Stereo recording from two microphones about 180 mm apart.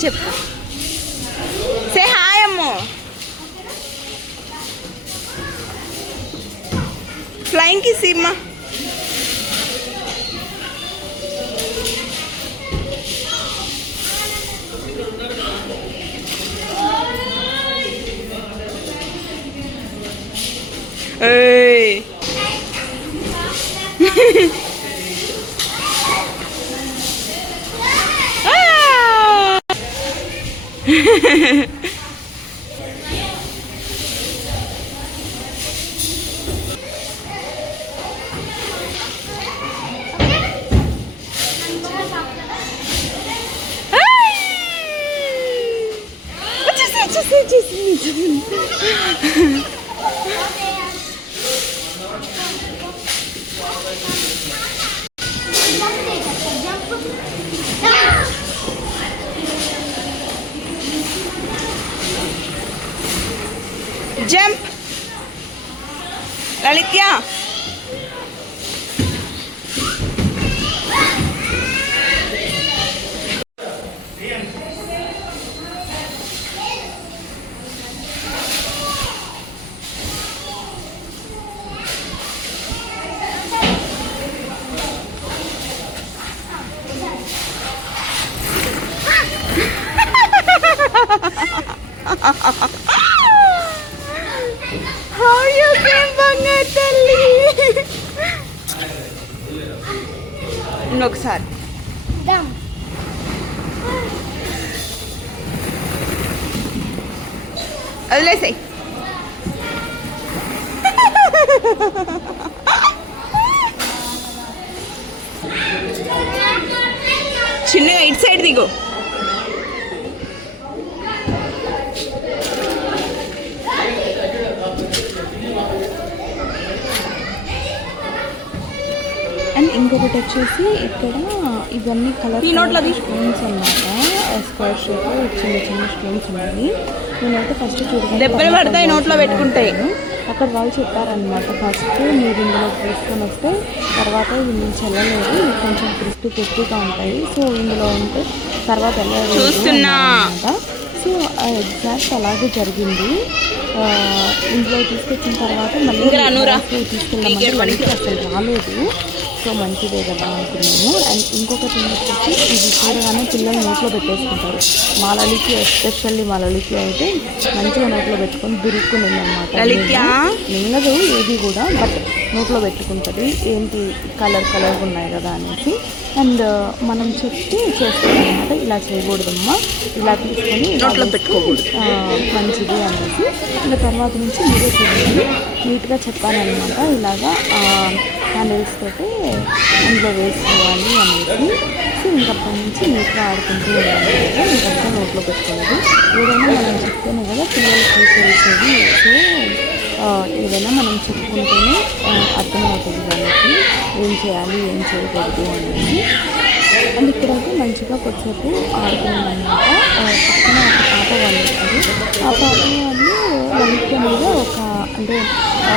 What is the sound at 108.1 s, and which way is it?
A woman's voice, 5° right (ahead or behind).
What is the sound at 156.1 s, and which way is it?
Speech, 25° right (ahead or behind).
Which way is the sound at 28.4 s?
Centre (ahead or behind).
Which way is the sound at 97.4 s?
15° left (ahead or behind).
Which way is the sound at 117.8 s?
45° right (ahead or behind).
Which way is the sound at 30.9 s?
5° right (ahead or behind).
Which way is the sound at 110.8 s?
15° right (ahead or behind).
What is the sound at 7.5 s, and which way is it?
A woman's voice, 15° right (ahead or behind).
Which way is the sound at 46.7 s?
10° right (ahead or behind).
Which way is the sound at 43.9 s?
5° right (ahead or behind).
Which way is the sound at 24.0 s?
Centre (ahead or behind).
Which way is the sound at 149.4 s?
5° right (ahead or behind).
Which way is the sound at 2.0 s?
20° right (ahead or behind).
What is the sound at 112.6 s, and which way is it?
Dog, 20° right (ahead or behind).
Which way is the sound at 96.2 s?
5° left (ahead or behind).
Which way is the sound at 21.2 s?
15° right (ahead or behind).